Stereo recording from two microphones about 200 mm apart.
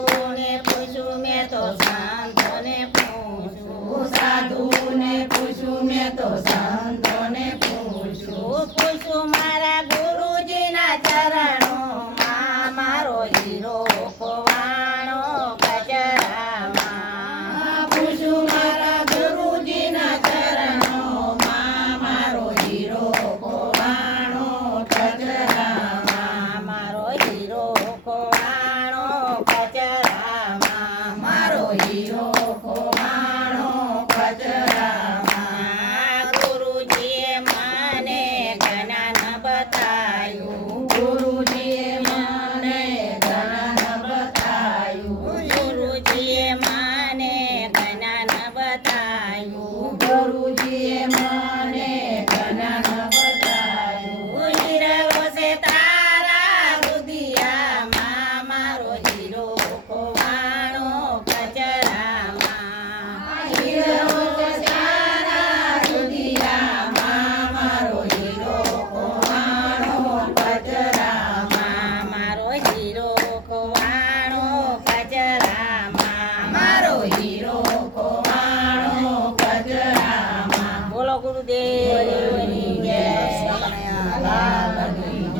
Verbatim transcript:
ને પૂછ્યું મેં તો સંતોને પૂછ્યું સાધુને પૂછ્યું મેં તો સંતોને પૂછ્યું પૂછ્યું મારા ગુરુજીના ચરણોમાં મારો હીરો પવાણો કચરામાં પૂછ્યું મારા ગુરુજીના ચરણોમાં મારો હીરો પવાણો કચરામાં મારો હીરો પવાણો કચરામાં મારો હીરો પવાણો કચરામાં ગુરુજીએ મને જ્ઞાન બતાયું ગુરુજીએ મને જ્ઞાન બતાયું ગુરુજીએ મને જ્ઞાન બતાયું ગુરુજીએ મને જ્ઞાન બતાયું હીરો છે તારા રુદિયામાં મારો હીરો પવાણો કચરામાં હીરો છે તારા રુદિયામાં મારો હીરો પવાણો કચરામાં મારો હીરો પવાણો કચરામાં મારો હીરો પવાણો કચરામાં બોલો ગુરુદેવની જય.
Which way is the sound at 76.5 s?
60° right (ahead or behind).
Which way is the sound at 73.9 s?
50° right (ahead or behind).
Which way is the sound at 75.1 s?
40° right (ahead or behind).